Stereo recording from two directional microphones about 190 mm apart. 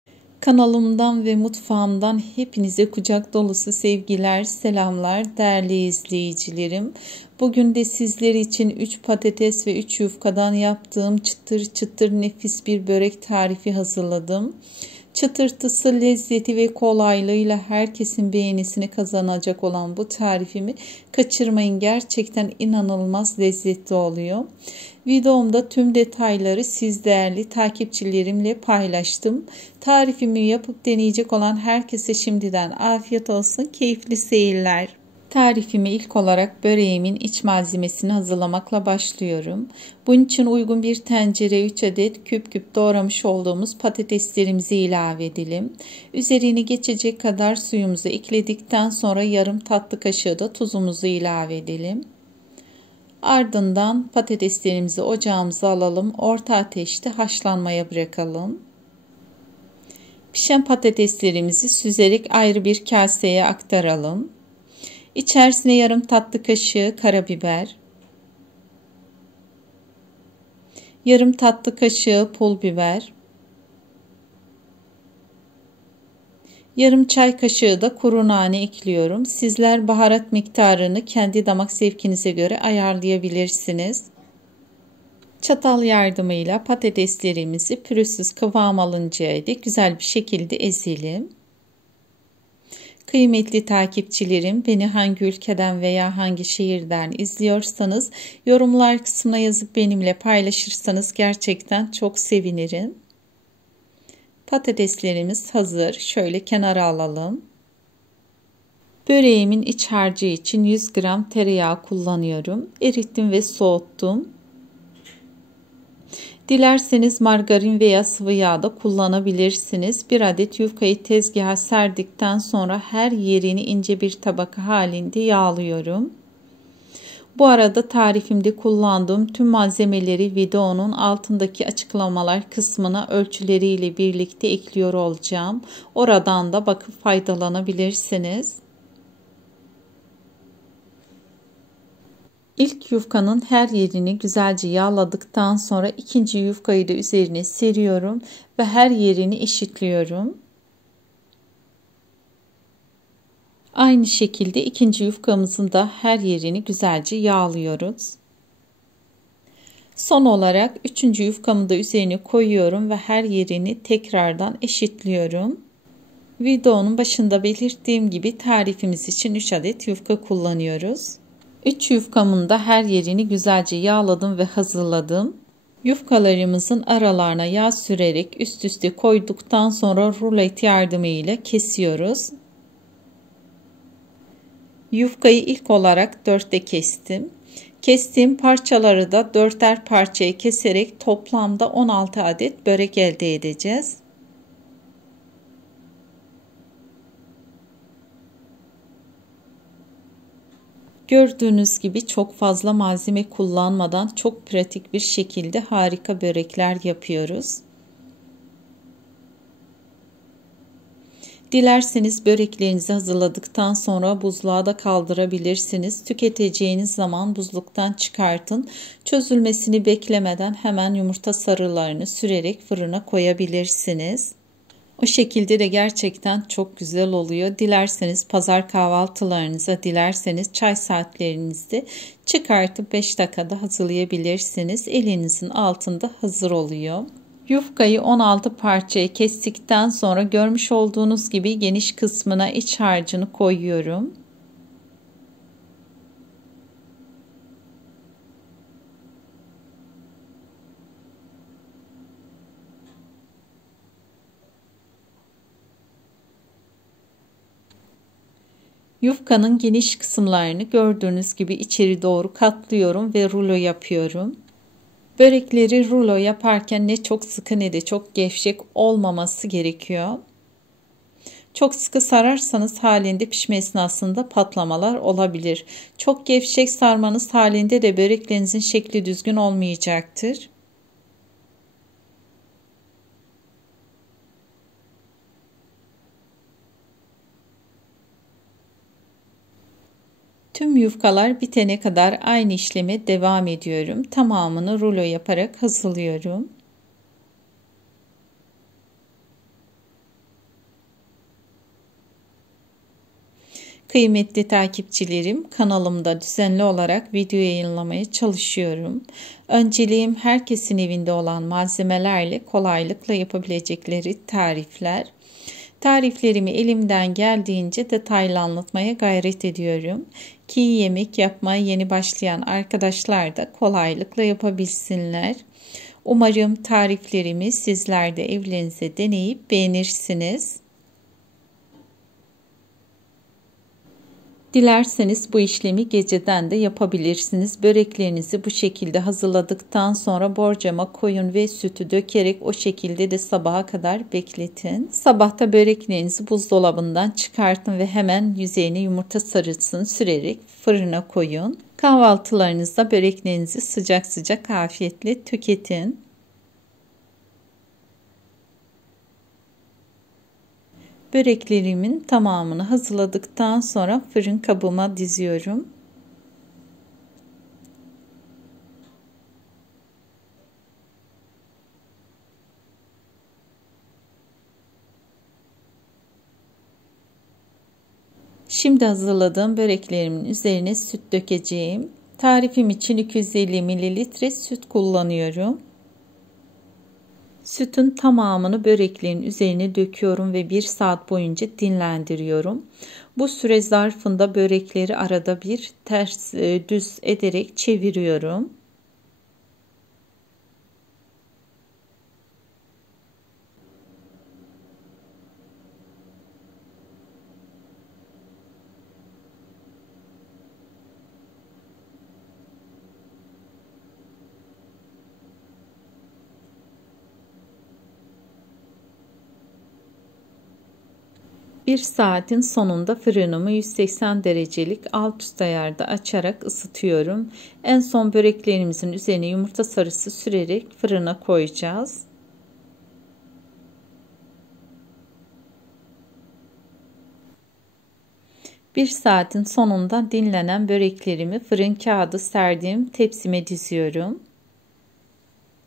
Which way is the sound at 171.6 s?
20° right (ahead or behind).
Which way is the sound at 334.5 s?
30° right (ahead or behind).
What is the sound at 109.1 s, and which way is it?
Speech, 25° right (ahead or behind).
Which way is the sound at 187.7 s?
35° right (ahead or behind).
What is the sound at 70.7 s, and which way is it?
Speech, 30° right (ahead or behind).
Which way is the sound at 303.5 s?
35° right (ahead or behind).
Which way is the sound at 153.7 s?
30° right (ahead or behind).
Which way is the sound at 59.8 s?
30° right (ahead or behind).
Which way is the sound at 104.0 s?
30° right (ahead or behind).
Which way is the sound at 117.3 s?
25° right (ahead or behind).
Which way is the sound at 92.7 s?
30° right (ahead or behind).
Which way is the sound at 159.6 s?
30° right (ahead or behind).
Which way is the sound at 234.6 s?
35° right (ahead or behind).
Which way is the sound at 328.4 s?
30° right (ahead or behind).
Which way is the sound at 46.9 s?
25° right (ahead or behind).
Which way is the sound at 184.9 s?
35° right (ahead or behind).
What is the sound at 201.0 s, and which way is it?
Speech, 30° right (ahead or behind).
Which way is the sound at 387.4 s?
35° right (ahead or behind).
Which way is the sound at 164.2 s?
30° right (ahead or behind).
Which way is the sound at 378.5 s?
30° right (ahead or behind).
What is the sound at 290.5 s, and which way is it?
Speech, 30° right (ahead or behind).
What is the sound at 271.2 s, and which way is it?
A woman's voice, 30° right (ahead or behind).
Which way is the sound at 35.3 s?
30° right (ahead or behind).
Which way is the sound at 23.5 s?
30° right (ahead or behind).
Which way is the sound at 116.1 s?
25° right (ahead or behind).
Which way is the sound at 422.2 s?
35° right (ahead or behind).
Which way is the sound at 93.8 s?
30° right (ahead or behind).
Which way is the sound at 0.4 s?
35° right (ahead or behind).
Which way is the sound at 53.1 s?
30° right (ahead or behind).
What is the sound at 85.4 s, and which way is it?
A woman's voice, 30° right (ahead or behind).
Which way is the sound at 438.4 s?
35° right (ahead or behind).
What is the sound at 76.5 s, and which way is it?
Speech, 30° right (ahead or behind).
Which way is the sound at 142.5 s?
20° right (ahead or behind).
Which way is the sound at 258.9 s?
25° right (ahead or behind).